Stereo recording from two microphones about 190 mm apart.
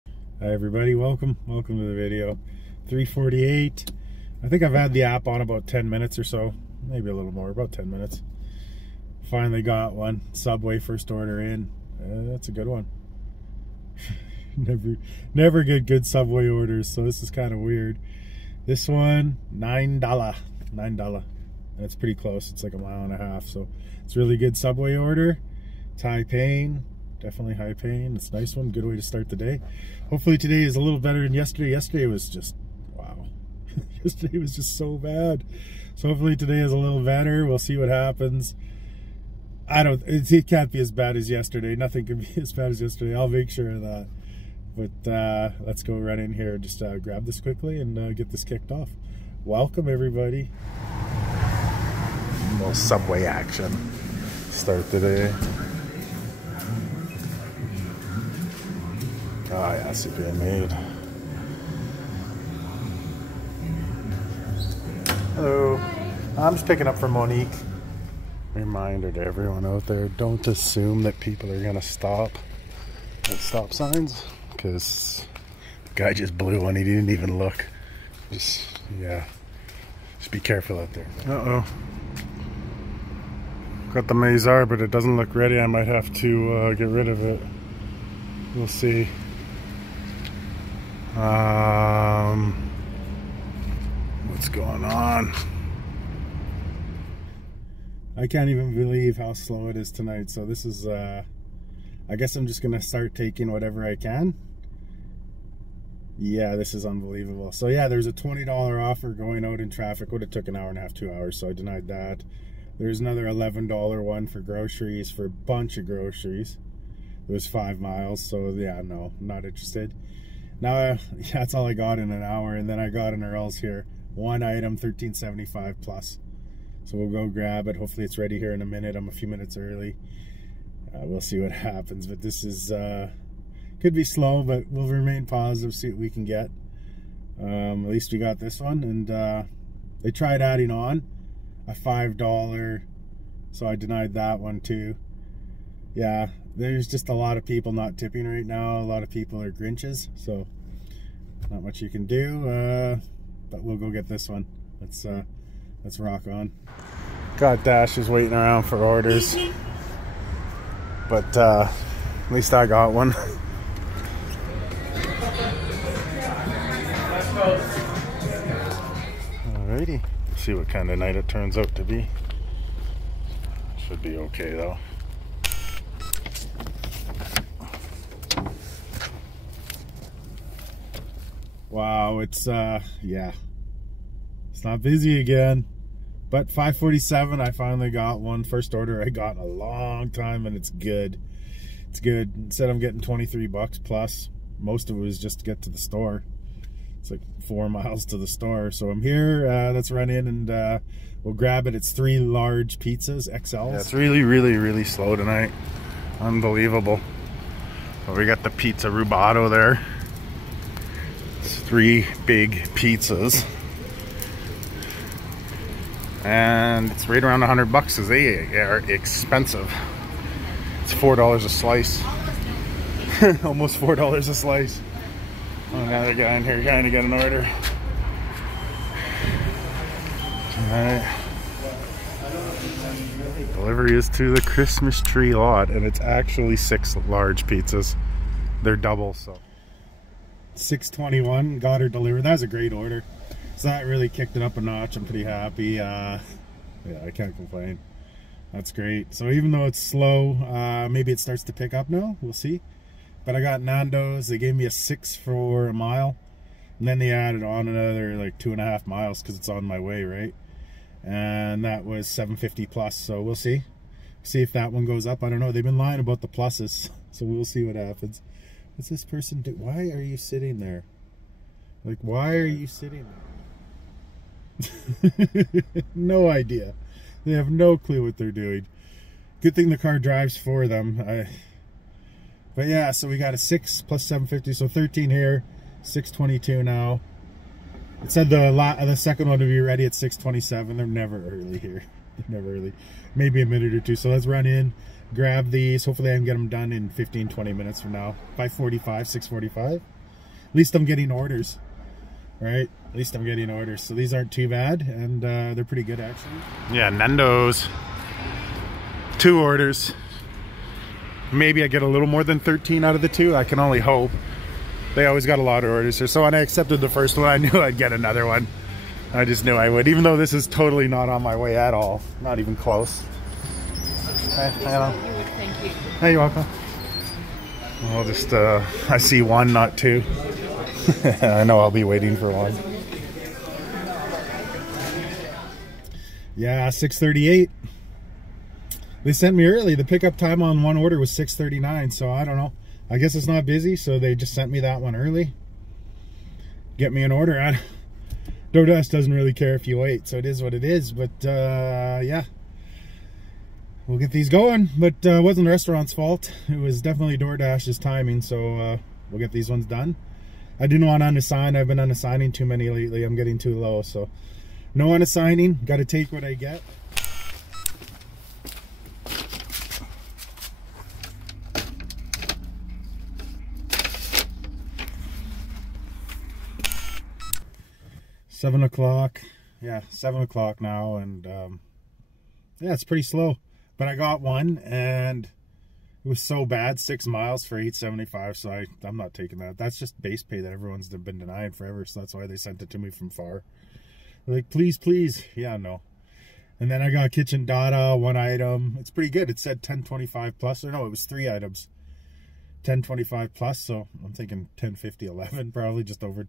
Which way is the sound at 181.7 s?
10° right (ahead or behind).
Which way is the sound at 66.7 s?
Centre (ahead or behind).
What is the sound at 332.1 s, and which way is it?
A man's voice, 35° right (ahead or behind).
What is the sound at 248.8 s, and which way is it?
Speech, 5° right (ahead or behind).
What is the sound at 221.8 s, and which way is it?
Speech, 30° right (ahead or behind).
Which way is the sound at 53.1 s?
10° right (ahead or behind).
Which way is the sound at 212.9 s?
20° right (ahead or behind).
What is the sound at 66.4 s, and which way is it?
Speech, 10° left (ahead or behind).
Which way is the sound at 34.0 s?
10° right (ahead or behind).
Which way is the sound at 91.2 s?
15° right (ahead or behind).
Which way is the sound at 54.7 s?
30° right (ahead or behind).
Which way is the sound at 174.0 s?
10° right (ahead or behind).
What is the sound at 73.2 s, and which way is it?
Speech, centre (ahead or behind).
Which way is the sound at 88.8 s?
30° right (ahead or behind).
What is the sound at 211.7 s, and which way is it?
Speech, 10° right (ahead or behind).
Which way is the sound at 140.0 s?
10° right (ahead or behind).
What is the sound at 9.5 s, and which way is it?
Speech, 10° right (ahead or behind).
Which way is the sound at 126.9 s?
10° right (ahead or behind).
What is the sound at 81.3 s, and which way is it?
Speech, 20° right (ahead or behind).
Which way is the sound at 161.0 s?
20° right (ahead or behind).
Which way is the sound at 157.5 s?
25° right (ahead or behind).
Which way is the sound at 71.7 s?
10° right (ahead or behind).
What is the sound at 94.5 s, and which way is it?
Speech, 20° right (ahead or behind).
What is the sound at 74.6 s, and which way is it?
Speech, 15° right (ahead or behind).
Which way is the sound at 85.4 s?
35° right (ahead or behind).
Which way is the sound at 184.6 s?
5° right (ahead or behind).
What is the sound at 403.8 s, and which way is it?
Speech, 10° right (ahead or behind).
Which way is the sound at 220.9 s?
15° right (ahead or behind).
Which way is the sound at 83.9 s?
10° right (ahead or behind).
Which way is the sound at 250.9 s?
10° right (ahead or behind).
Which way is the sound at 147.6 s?
10° right (ahead or behind).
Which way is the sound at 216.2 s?
5° right (ahead or behind).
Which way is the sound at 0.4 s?
10° right (ahead or behind).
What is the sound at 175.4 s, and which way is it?
Vehicle, centre (ahead or behind).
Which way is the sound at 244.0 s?
5° right (ahead or behind).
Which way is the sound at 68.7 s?
15° right (ahead or behind).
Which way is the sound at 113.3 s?
10° right (ahead or behind).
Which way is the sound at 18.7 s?
5° right (ahead or behind).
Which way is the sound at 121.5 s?
10° right (ahead or behind).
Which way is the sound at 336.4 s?
5° right (ahead or behind).